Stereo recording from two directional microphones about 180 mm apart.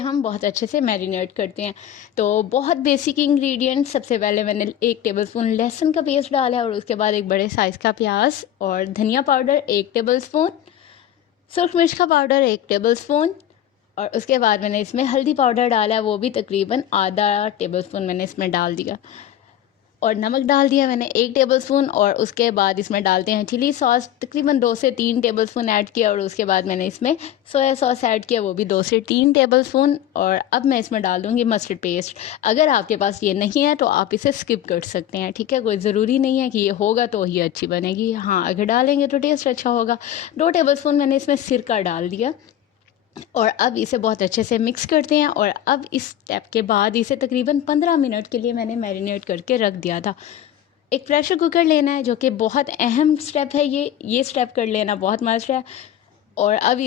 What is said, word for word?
हम बहुत अच्छे से मैरिनेट करते हैं। तो बहुत बेसिक इंग्रेडिएंट, सबसे पहले मैंने एक टेबलस्पून लहसुन का पेस्ट डाला है और उसके बाद एक बड़े साइज़ का प्याज और धनिया पाउडर एक टेबलस्पून, सुरख मिर्च का पाउडर एक टेबलस्पून और उसके बाद मैंने इसमें हल्दी पाउडर डाला है, वो भी तकरीबन आधा टेबलस्पून मैंने इसमें डाल दिया और नमक डाल दिया मैंने एक टेबलस्पून और उसके बाद इसमें डालते हैं चिली सॉस, तकरीबन दो से तीन टेबलस्पून ऐड किया और उसके बाद मैंने इसमें सोया सॉस ऐड किया, वो भी दो से तीन टेबलस्पून और अब मैं इसमें डाल दूँगी मस्टर्ड पेस्ट। अगर आपके पास ये नहीं है तो आप इसे स्किप कर सकते हैं, ठीक है, कोई ज़रूरी नहीं है कि ये होगा तो ये अच्छी बनेगी, हाँ अगर डालेंगे तो टेस्ट अच्छा होगा। दो टेबलस्पून मैंने इसमें सिरका डाल दिया और अब इसे बहुत अच्छे से मिक्स करते हैं और अब इस स्टेप के बाद इसे तकरीबन पंद्रह मिनट के लिए मैंने मैरिनेट करके रख दिया था। एक प्रेशर कुकर लेना है जो कि बहुत अहम स्टेप है, ये ये स्टेप कर लेना बहुत मस्ट है। और अब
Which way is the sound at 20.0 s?
50° left (ahead or behind).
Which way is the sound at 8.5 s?
50° left (ahead or behind).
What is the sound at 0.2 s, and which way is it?
A woman's voice, 40° left (ahead or behind).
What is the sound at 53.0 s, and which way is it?
Speech, 35° left (ahead or behind).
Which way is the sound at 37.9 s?
50° left (ahead or behind).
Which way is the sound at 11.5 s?
35° left (ahead or behind).